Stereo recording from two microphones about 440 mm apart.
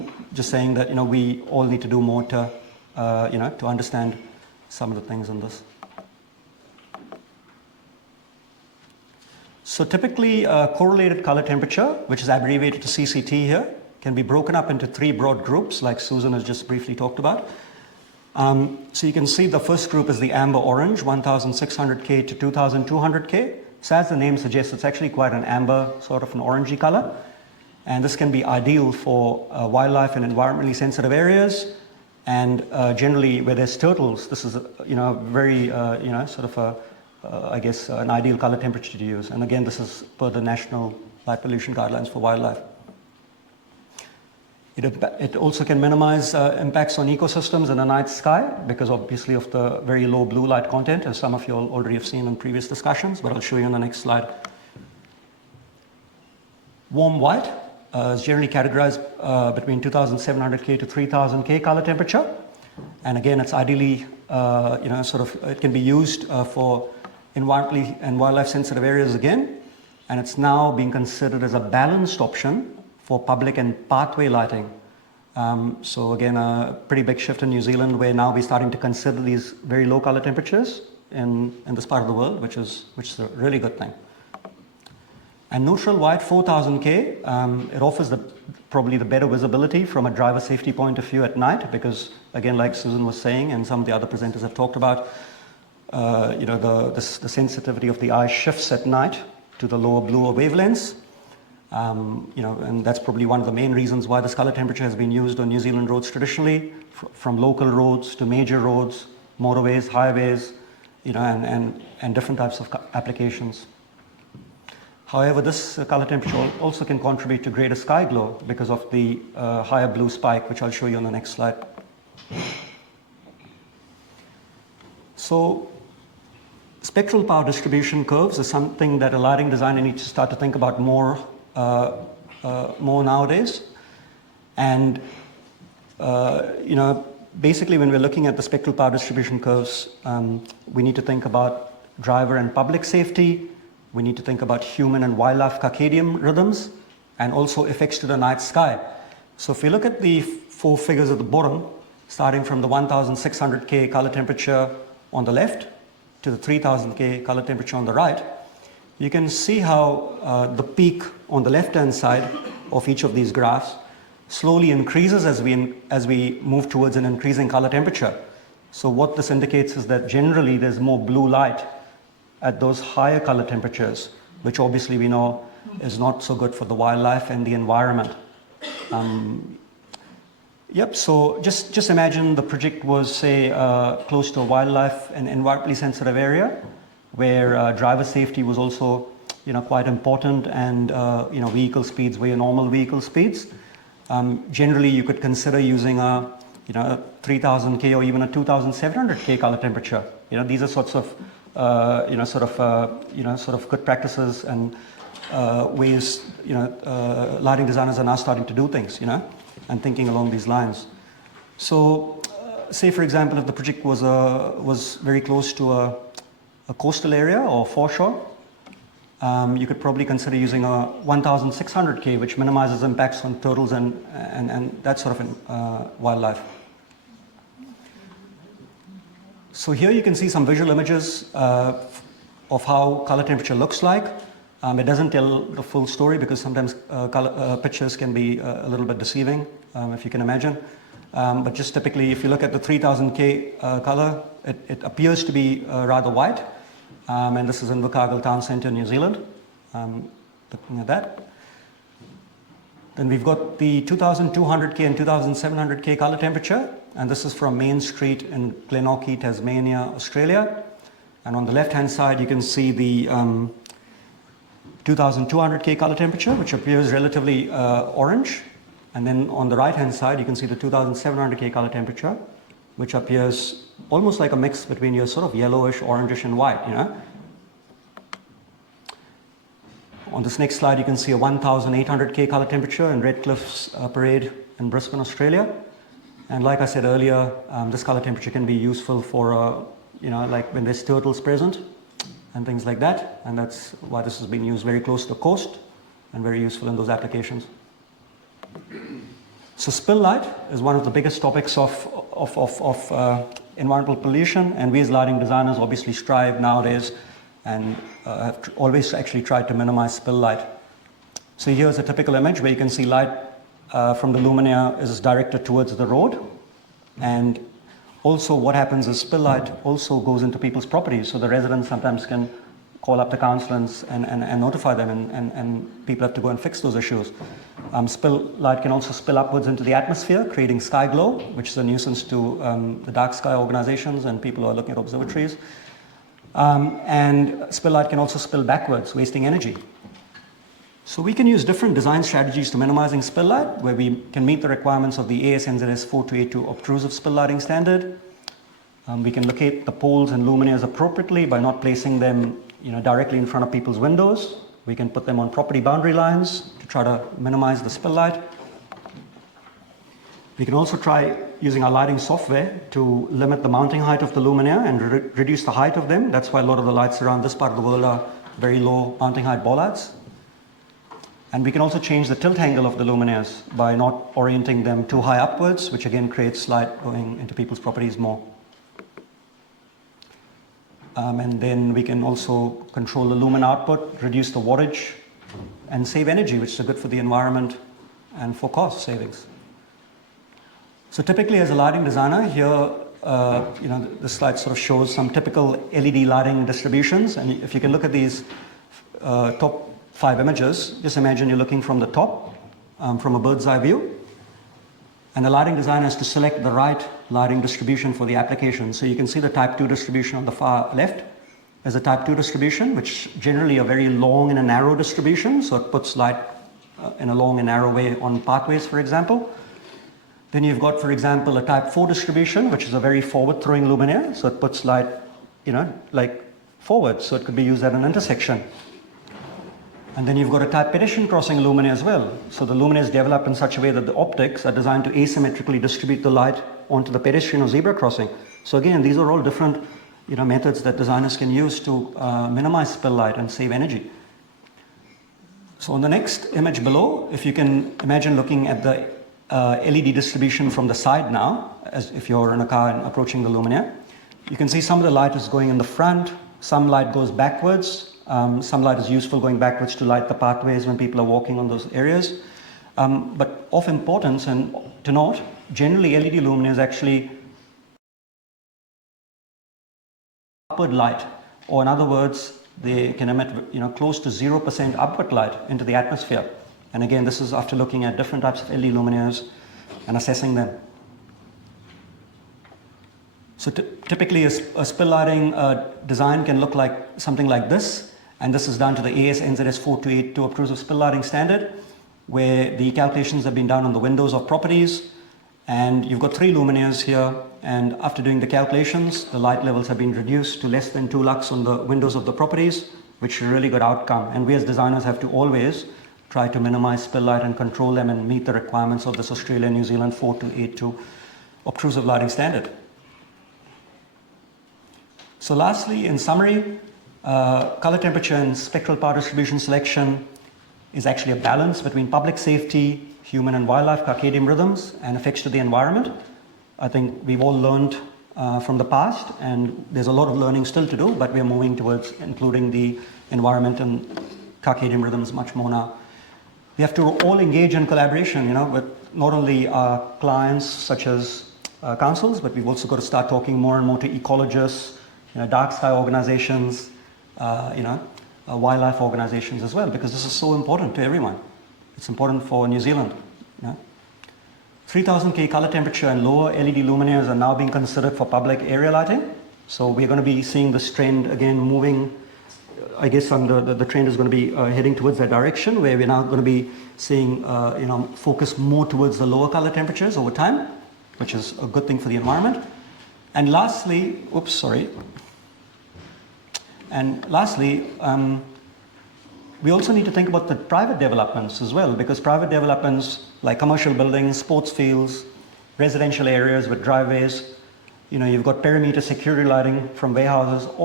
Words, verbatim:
just saying that, you know, we all need to do more to, uh, you know, to understand some of the things in this. So typically, uh, correlated color temperature, which is abbreviated to C C T here, can be broken up into three broad groups, like Susan has just briefly talked about. Um, so you can see the first group is the amber orange, one thousand six hundred K to two thousand two hundred K. So as the name suggests, it's actually quite an amber, sort of an orangey color. And this can be ideal for uh, wildlife and environmentally sensitive areas. And uh, generally, where there's turtles, this is, a, you know, very, uh, you know, sort of a, uh, I guess, uh, an ideal color temperature to use. And again, this is per the National Light Pollution Guidelines for Wildlife. It, it also can minimize uh, impacts on ecosystems in the night sky because obviously of the very low blue light content, as some of you already have seen in previous discussions, but I'll show you on the next slide. Warm white uh, is generally categorized uh, between two thousand seven hundred K to three thousand K color temperature. And again, it's ideally, uh, you know, sort of, it can be used uh, for environmentally and wildlife sensitive areas again. And it's now being considered as a balanced option for public and pathway lighting. Um, so again, a pretty big shift in New Zealand where now we're starting to consider these very low color temperatures in, in this part of the world, which is, which is a really good thing. And neutral white four thousand K, um, it offers the, probably the better visibility from a driver safety point of view at night because again, like Susan was saying and some of the other presenters have talked about, uh, you know, the, the, the sensitivity of the eye shifts at night to the lower bluer wavelengths. Um, you know, and that's probably one of the main reasons why this color temperature has been used on New Zealand roads traditionally, fr from local roads to major roads, motorways, highways, you know, and, and, and different types of applications. However, this uh, color temperature also can contribute to greater sky glow because of the uh, higher blue spike, which I'll show you on the next slide. So, spectral power distribution curves is something that a lighting designer needs to start to think about more, uh, uh, more nowadays. And, uh, you know, basically when we're looking at the spectral power distribution curves, um, we need to think about driver and public safety. We need to think about human and wildlife circadian rhythms and also effects to the night sky. So if we look at the four figures at the bottom, starting from the one thousand six hundred K color temperature on the left to the three thousand K color temperature on the right, you can see how uh, the peak on the left-hand side of each of these graphs slowly increases as we, in, as we move towards an increasing color temperature. So what this indicates is that generally there's more blue light at those higher color temperatures, which obviously we know is not so good for the wildlife and the environment. Um, yep, so just, just imagine the project was, say, uh, close to a wildlife and environmentally sensitive area where uh, driver safety was also, you know, quite important and, uh, you know, vehicle speeds were your normal vehicle speeds. Um, generally, you could consider using a, you know, a three thousand K or even a two thousand seven hundred K color temperature. You know, these are sorts of Uh, you know, sort of, uh, you know, sort of good practices and uh, ways, you know, uh, lighting designers are now starting to do things, you know, and thinking along these lines. So, uh, say for example, if the project was uh, was very close to a, a coastal area or foreshore, um, you could probably consider using a one thousand six hundred K, which minimizes impacts on turtles and and, and that sort of uh, wildlife. So here you can see some visual images uh, of how color temperature looks like. Um, it doesn't tell the full story because sometimes uh, color, uh, pictures can be uh, a little bit deceiving, um, if you can imagine. Um, but just typically, if you look at the three thousand K uh, color, it, it appears to be uh, rather white. Um, and this is in Invercargill Town Centre, New Zealand, um, looking at that. Then we've got the two thousand two hundred K and two thousand seven hundred K color temperature. And this is from Main Street in Glenorchy, Tasmania, Australia. And on the left-hand side, you can see the um, two thousand two hundred K color temperature, which appears relatively uh, orange. And then on the right-hand side, you can see the two thousand seven hundred K color temperature, which appears almost like a mix between your sort of yellowish, orangish, and white, you know. On this next slide, you can see a one thousand eight hundred K color temperature in Redcliffe's uh, Parade in Brisbane, Australia. And like I said earlier, um, this color temperature can be useful for, uh, you know, like when there's turtles present and things like that. And that's why this has been used very close to the coast and very useful in those applications. So spill light is one of the biggest topics of, of, of, of uh, environmental pollution, and we as lighting designers obviously strive nowadays and uh, have tr- always actually tried to minimize spill light. So here's a typical image where you can see light uh, from the luminaire is directed towards the road, and also what happens is spill light also goes into people's properties, so the residents sometimes can call up the council and, and, and notify them, and, and, and people have to go and fix those issues. Um, spill light can also spill upwards into the atmosphere, creating sky glow, which is a nuisance to um, the dark sky organizations and people who are looking at observatories. Um, and spill light can also spill backwards, wasting energy. So we can use different design strategies to minimizing spill light, where we can meet the requirements of the A S N Z S four two eight two obtrusive spill lighting standard. Um, we can locate the poles and luminaires appropriately by not placing them you know, directly in front of people's windows. We can put them on property boundary lines to try to minimize the spill light. We can also try using our lighting software to limit the mounting height of the luminaire and re- reduce the height of them. That's why a lot of the lights around this part of the world are very low mounting height bollards. And we can also change the tilt angle of the luminaires by not orienting them too high upwards, which again creates light going into people's properties more. Um, and then we can also control the lumen output, reduce the wattage, and save energy, which is good for the environment and for cost savings. So typically as a lighting designer, here, uh, you know, this slide sort of shows some typical L E D lighting distributions. And if you can look at these uh, top five images, just imagine you're looking from the top, um, from a bird's eye view. And the lighting designer has to select the right lighting distribution for the application. So you can see the type two distribution on the far left as a type two distribution, which generally a very long and a narrow distribution. So it puts light uh, in a long and narrow way on pathways, for example. Then you've got, for example, a type four distribution, which is a very forward-throwing luminaire. So it puts light, you know, like forward. So it could be used at an intersection. And then you've got a type pedestrian crossing luminaire as well. So the luminaires develop in such a way that the optics are designed to asymmetrically distribute the light onto the pedestrian or zebra crossing. So again, these are all different you know, methods that designers can use to uh, minimize spill light and save energy. So on the next image below, if you can imagine looking at the uh, L E D distribution from the side now, as if you're in a car and approaching the luminaire, you can see some of the light is going in the front, some light goes backwards. Um, some light is useful going backwards to light the pathways when people are walking on those areas. Um, but of importance and to note, generally L E D luminaires actually upward light, or in other words, they can emit you know, close to zero percent upward light into the atmosphere. And again, this is after looking at different types of L E D luminaires and assessing them. So t- typically a, a spill lighting uh, design can look like something like this. And this is done to the A S N Z S four two eight two obtrusive spill lighting standard, where the calculations have been done on the windows of properties. And you've got three luminaires here. And after doing the calculations, the light levels have been reduced to less than two lux on the windows of the properties, which is a really good outcome. And we as designers have to always try to minimize spill light and control them and meet the requirements of this Australia New Zealand four two eight two obtrusive lighting standard. So lastly, in summary, Uh, color temperature and spectral power distribution selection is actually a balance between public safety, human and wildlife circadian rhythms, and effects to the environment. I think we've all learned uh, from the past, and there's a lot of learning still to do, but we're moving towards including the environment and circadian rhythms much more now. We have to all engage in collaboration, you know, with not only our clients such as uh, councils, but we've also got to start talking more and more to ecologists, you know, dark sky organizations, Uh, you know, uh, wildlife organizations as well, because this is so important to everyone. It's important for New Zealand. You know? three thousand K color temperature and lower L E D luminaires are now being considered for public area lighting. So we're going to be seeing this trend again moving. I guess on the, the, the trend is going to be uh, heading towards that direction, where we're now going to be seeing, uh, you know, focus more towards the lower color temperatures over time, which is a good thing for the environment. And lastly, oops, sorry. And lastly, um, we also need to think about the private developments as well, because private developments like commercial buildings, sports fields, residential areas with driveways, you know, you've got perimeter security lighting from warehouses,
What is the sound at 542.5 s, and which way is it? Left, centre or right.
Speech, right.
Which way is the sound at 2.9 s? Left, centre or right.
Right.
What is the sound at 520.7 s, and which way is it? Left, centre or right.
Speech, right.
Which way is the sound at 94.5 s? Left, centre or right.
Right.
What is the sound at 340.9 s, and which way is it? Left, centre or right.
Speech, right.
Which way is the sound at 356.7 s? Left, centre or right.
Right.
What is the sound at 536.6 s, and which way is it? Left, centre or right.
Speech, right.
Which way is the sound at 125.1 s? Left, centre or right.
Right.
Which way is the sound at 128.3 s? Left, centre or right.
Right.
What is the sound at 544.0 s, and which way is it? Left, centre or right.
Speech, right.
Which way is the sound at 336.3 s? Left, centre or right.
Right.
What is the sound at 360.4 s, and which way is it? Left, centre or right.
A man's voice, right.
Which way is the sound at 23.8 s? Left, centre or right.
Right.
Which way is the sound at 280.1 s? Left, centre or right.
Right.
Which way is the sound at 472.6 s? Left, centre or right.
Right.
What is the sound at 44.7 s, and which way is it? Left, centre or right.
Speech, right.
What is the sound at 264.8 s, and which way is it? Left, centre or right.
A man's voice, right.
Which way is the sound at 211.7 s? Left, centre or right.
Right.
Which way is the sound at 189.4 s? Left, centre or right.
Right.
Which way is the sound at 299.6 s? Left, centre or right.
Right.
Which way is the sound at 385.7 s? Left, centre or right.
Right.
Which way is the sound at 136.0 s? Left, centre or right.
Right.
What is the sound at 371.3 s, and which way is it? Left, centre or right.
A man's voice, right.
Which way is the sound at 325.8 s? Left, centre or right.
Right.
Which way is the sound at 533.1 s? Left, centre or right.
Right.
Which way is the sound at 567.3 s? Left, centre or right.
Right.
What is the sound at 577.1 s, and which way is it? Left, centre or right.
Speech, right.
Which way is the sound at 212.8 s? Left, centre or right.
Right.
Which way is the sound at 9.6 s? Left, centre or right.
Right.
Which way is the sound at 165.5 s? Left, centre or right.
Right.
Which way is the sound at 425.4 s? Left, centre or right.
Right.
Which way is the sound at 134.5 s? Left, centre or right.
Right.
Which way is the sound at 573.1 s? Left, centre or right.
Right.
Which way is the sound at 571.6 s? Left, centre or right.
Right.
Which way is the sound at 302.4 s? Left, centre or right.
Right.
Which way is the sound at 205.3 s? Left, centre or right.
Right.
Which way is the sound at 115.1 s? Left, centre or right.
Right.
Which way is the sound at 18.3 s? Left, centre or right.
Right.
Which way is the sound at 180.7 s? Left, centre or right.
Right.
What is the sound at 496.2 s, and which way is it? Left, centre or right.
Speech, right.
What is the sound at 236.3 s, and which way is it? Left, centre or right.
A man's voice, right.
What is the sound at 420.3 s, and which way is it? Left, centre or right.
Speech, right.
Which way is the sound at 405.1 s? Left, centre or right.
Right.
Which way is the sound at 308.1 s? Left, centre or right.
Right.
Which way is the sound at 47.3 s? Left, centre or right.
Right.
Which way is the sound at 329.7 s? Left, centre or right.
Right.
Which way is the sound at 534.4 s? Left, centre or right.
Right.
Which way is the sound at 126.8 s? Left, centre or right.
Right.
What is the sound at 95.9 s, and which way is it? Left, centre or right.
Speech, right.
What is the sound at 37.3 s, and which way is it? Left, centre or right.
Speech, right.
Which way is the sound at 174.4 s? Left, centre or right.
Right.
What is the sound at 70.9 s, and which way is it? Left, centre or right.
Speech, right.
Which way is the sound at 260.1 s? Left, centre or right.
Right.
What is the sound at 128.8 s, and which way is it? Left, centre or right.
Speech, right.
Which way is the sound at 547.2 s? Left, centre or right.
Right.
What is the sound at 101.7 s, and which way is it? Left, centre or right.
Speech, right.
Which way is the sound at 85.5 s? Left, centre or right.
Right.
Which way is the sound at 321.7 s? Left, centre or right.
Right.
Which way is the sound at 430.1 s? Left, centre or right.
Right.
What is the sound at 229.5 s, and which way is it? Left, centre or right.
Speech, right.